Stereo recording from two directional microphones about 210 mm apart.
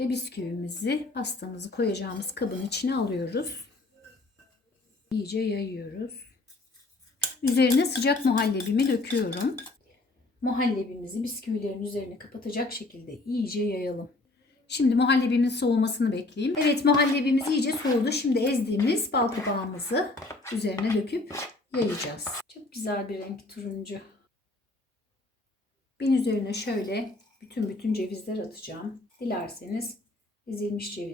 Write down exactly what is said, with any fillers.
Ve bisküvimizi pastamızı koyacağımız kabın içine alıyoruz. İyice yayıyoruz. Üzerine sıcak muhallebimi döküyorum. Muhallebimizi bisküvilerin üzerine kapatacak şekilde iyice yayalım. Şimdi muhallebimin soğumasını bekleyeyim. Evet, muhallebimiz iyice soğudu. Şimdi ezdiğimiz bal kabağımızı üzerine döküp yayacağız. Çok güzel bir renk, turuncu. Ben üzerine şöyle bütün bütün cevizler atacağım. Dilerseniz ezilmiş ceviz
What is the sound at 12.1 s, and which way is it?
A woman's voice, 45° left (ahead or behind).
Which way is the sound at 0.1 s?
55° left (ahead or behind).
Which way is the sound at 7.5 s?
50° left (ahead or behind).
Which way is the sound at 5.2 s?
50° left (ahead or behind).